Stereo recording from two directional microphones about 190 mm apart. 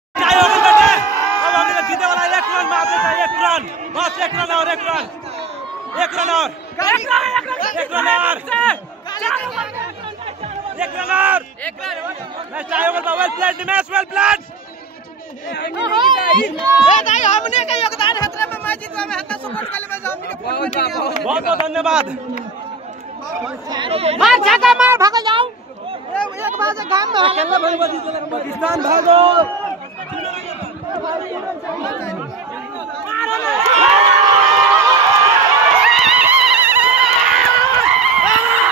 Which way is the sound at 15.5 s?
60° left (ahead or behind).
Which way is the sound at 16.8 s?
40° left (ahead or behind).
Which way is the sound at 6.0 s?
5° right (ahead or behind).